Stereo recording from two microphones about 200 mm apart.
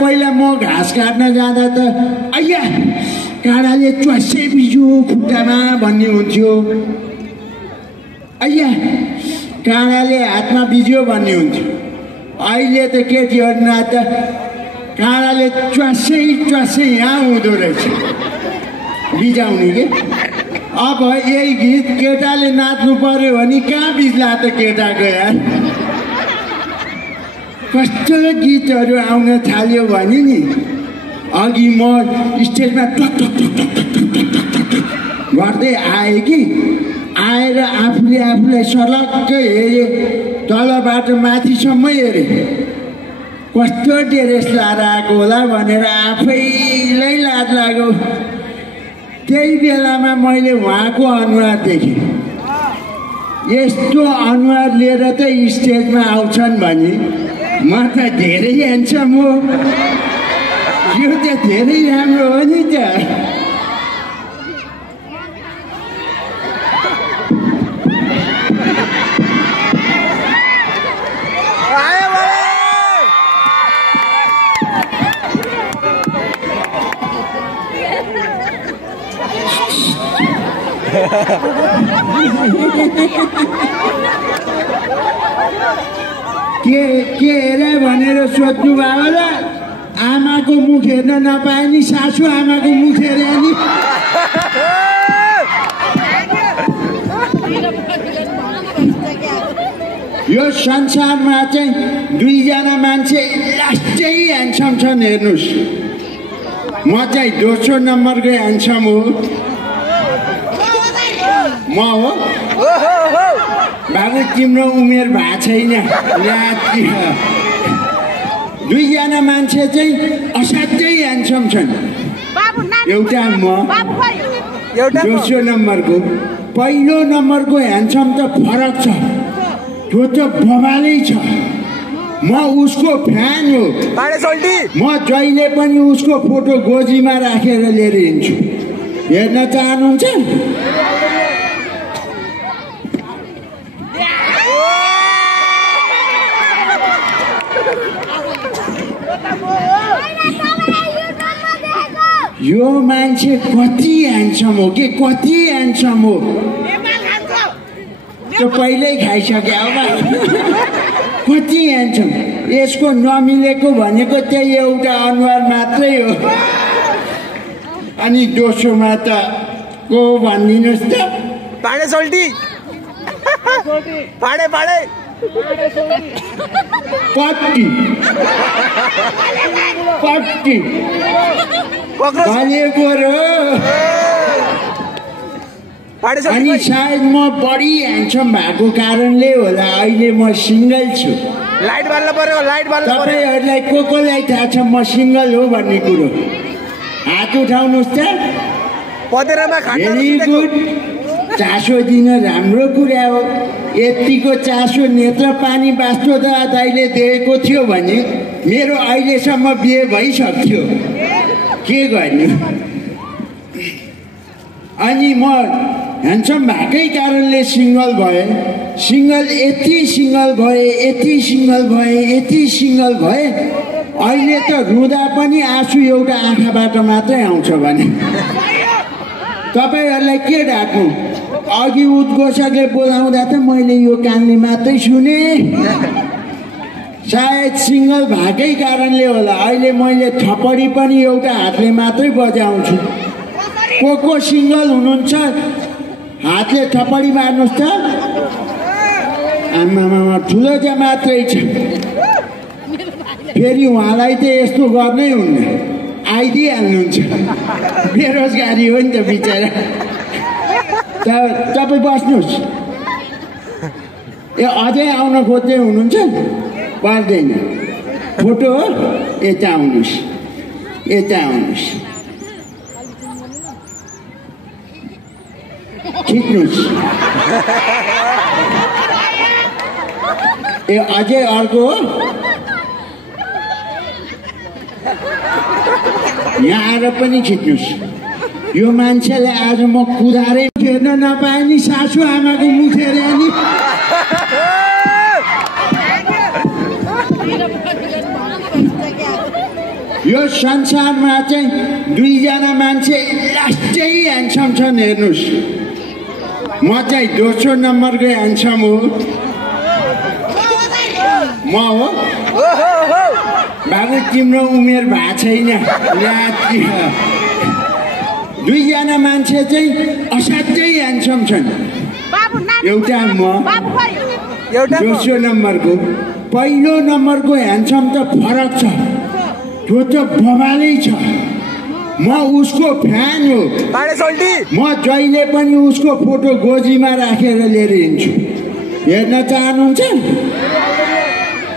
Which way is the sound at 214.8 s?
40° right (ahead or behind).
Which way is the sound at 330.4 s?
40° right (ahead or behind).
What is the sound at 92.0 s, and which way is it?
Speech, 10° left (ahead or behind).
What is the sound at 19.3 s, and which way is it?
A man's voice, 40° right (ahead or behind).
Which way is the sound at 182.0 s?
15° right (ahead or behind).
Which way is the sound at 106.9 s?
40° right (ahead or behind).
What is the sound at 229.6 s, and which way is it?
A man's voice, 40° right (ahead or behind).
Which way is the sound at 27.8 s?
40° right (ahead or behind).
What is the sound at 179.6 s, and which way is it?
Speech, 50° right (ahead or behind).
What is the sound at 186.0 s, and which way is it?
A man's voice, 15° right (ahead or behind).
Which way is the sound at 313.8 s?
40° right (ahead or behind).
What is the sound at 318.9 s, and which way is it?
A man's voice, 35° right (ahead or behind).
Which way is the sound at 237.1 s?
40° right (ahead or behind).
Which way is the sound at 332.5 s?
40° right (ahead or behind).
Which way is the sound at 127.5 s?
40° right (ahead or behind).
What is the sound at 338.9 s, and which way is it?
A man's voice, 40° right (ahead or behind).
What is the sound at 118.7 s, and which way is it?
A man's voice, 35° right (ahead or behind).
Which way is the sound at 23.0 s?
40° right (ahead or behind).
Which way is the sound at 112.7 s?
10° right (ahead or behind).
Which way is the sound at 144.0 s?
55° right (ahead or behind).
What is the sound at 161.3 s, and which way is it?
A man's voice, 35° right (ahead or behind).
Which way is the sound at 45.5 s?
40° right (ahead or behind).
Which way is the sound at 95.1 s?
15° right (ahead or behind).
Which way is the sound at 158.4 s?
35° right (ahead or behind).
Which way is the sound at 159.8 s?
35° right (ahead or behind).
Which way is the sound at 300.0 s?
30° right (ahead or behind).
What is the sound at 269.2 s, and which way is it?
A man's voice, 35° right (ahead or behind).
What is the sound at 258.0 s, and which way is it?
A man's voice, 35° right (ahead or behind).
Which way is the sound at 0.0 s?
35° right (ahead or behind).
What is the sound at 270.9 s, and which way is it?
A man's voice, 35° right (ahead or behind).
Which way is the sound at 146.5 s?
60° right (ahead or behind).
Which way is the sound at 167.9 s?
35° right (ahead or behind).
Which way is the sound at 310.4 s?
55° right (ahead or behind).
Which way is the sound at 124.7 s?
15° right (ahead or behind).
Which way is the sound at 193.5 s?
40° right (ahead or behind).